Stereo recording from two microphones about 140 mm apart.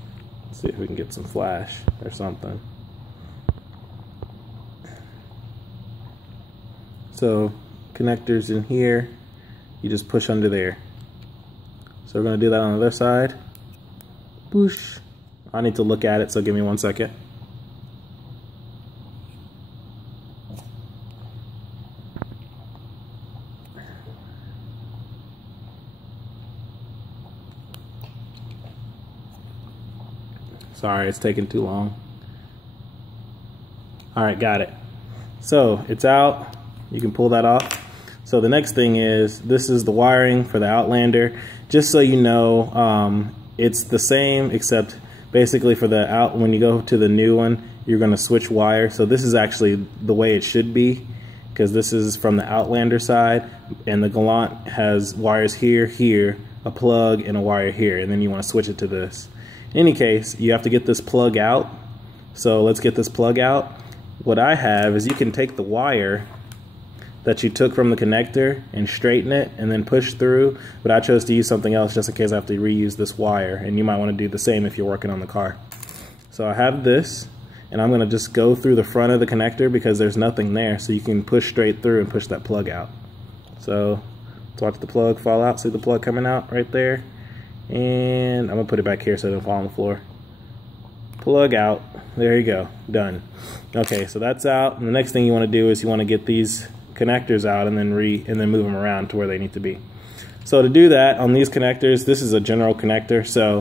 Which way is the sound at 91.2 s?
25° right (ahead or behind).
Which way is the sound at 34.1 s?
30° right (ahead or behind).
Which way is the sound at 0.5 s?
20° right (ahead or behind).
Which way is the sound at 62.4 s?
25° right (ahead or behind).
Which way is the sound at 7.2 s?
25° right (ahead or behind).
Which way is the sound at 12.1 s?
25° right (ahead or behind).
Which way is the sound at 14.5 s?
25° right (ahead or behind).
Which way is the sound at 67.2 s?
25° right (ahead or behind).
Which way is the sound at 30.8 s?
35° right (ahead or behind).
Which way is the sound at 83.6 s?
25° right (ahead or behind).